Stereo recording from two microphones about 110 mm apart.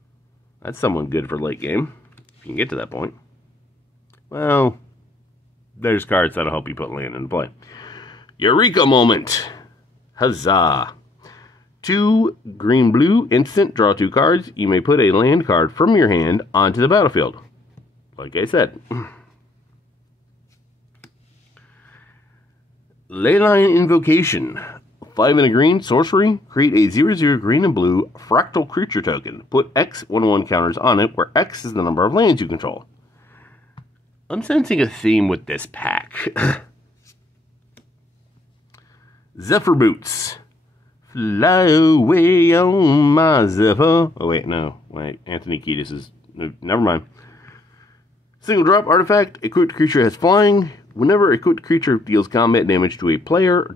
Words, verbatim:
That's someone good for late game, if you can get to that point. Well, there's cards that'll help you put land into play. Eureka Moment! Huzzah! Two green-blue instant, draw two cards. You may put a land card from your hand onto the battlefield. Like I said. Leyline Invocation. Five and a green, sorcery. Create a zero zero green and blue fractal creature token. Put X one one counters on it, where X is the number of lands you control. I'm sensing a theme with this pack. Zephyr Boots. Fly away on my Zephyr. Oh, wait, no. Wait, Anthony Kiedis is... Never mind. Single drop artifact. Equipped creature has flying. Whenever equipped creature deals combat damage to a player,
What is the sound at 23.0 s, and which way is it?
Speech, 15° left (ahead or behind).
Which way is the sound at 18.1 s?
40° left (ahead or behind).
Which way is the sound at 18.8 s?
25° left (ahead or behind).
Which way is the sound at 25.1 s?
40° left (ahead or behind).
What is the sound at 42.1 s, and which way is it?
Speech, 20° left (ahead or behind).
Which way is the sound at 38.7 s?
30° left (ahead or behind).